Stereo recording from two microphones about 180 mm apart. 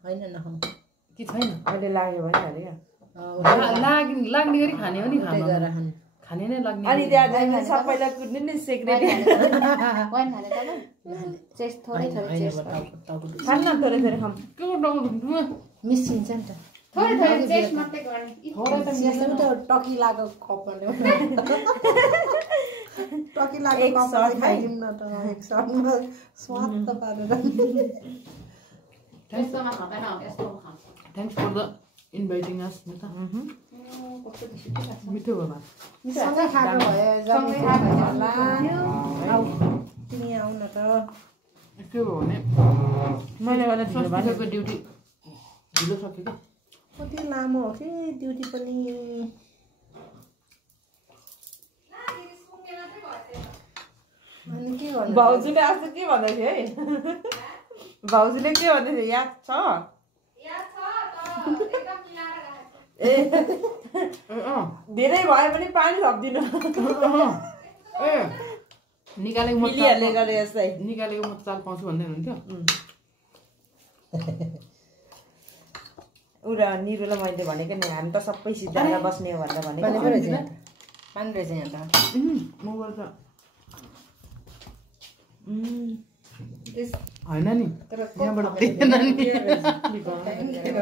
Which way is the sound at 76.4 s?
20° right (ahead or behind).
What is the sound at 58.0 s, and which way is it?
Speech, 20° right (ahead or behind).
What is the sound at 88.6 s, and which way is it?
Speech, 5° right (ahead or behind).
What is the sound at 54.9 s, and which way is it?
A woman's voice, 30° right (ahead or behind).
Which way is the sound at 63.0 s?
25° right (ahead or behind).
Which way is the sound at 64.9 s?
25° right (ahead or behind).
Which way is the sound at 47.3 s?
20° right (ahead or behind).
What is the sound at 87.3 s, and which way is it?
Speech, 5° right (ahead or behind).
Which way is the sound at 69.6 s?
25° right (ahead or behind).